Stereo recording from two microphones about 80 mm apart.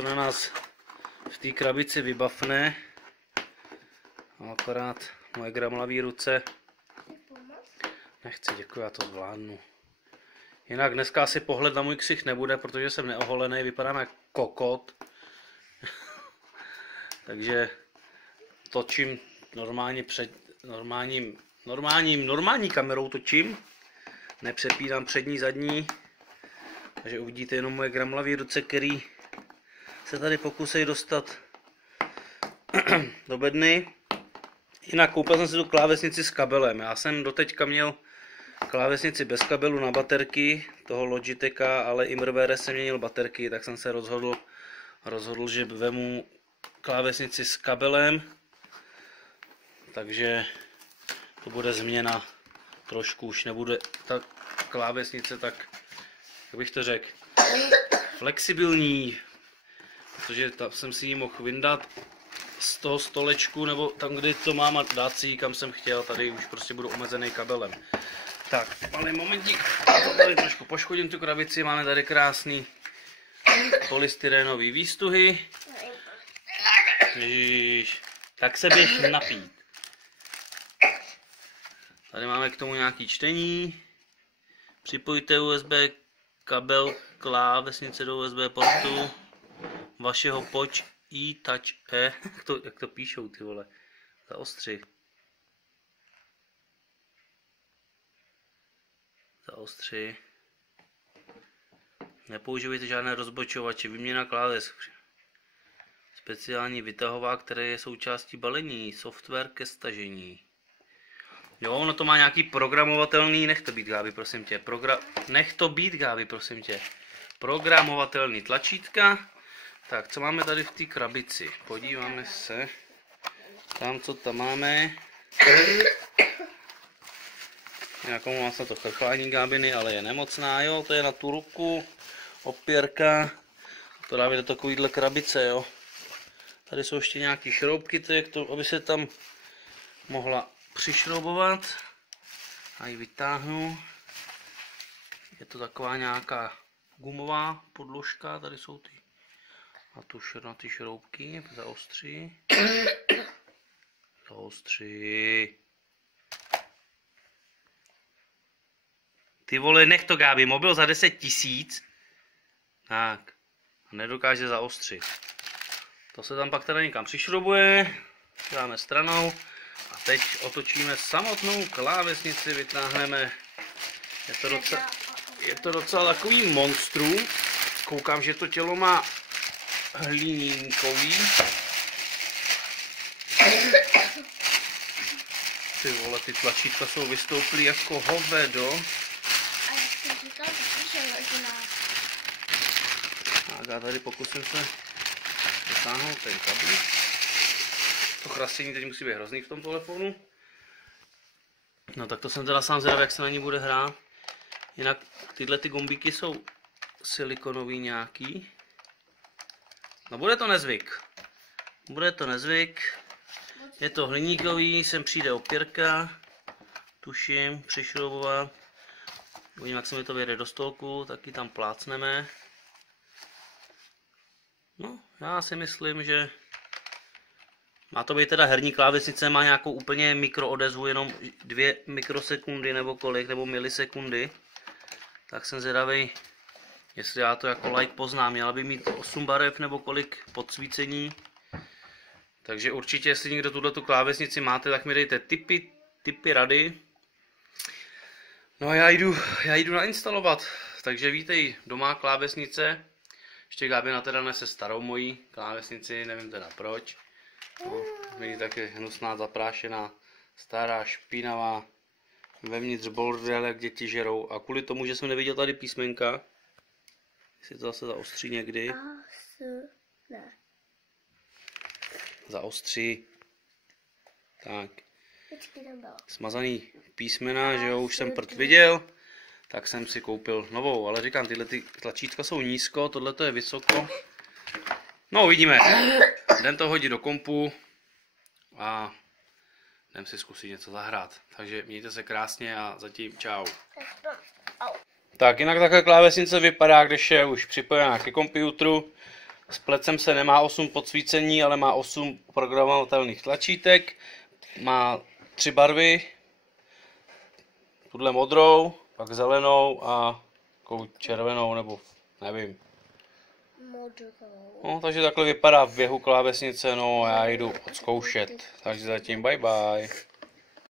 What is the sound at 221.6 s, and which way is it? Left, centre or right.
Speech, left.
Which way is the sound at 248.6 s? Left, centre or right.
Centre.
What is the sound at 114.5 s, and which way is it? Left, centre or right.
Speech, left.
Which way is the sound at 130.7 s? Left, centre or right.
Left.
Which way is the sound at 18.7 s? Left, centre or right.
Left.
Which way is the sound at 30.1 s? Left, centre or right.
Centre.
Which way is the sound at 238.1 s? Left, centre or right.
Left.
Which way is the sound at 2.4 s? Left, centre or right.
Left.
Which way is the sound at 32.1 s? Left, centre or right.
Centre.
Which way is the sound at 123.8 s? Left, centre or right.
Left.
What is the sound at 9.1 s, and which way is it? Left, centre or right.
Speech, left.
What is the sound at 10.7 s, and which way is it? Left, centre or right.
Speech, left.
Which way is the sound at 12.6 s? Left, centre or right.
Left.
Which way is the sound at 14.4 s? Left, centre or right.
Left.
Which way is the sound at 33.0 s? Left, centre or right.
Centre.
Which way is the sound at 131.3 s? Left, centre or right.
Left.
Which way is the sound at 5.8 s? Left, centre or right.
Left.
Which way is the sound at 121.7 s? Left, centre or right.
Left.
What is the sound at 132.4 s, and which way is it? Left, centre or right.
Speech, left.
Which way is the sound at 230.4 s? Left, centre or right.
Left.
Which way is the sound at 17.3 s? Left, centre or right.
Left.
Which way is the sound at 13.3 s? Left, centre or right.
Left.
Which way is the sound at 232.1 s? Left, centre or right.
Right.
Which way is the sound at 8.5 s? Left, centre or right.
Left.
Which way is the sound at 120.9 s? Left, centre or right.
Left.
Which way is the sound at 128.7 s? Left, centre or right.
Left.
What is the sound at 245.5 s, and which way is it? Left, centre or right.
Speech, left.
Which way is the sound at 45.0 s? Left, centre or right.
Centre.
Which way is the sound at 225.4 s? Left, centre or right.
Left.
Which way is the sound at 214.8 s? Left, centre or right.
Left.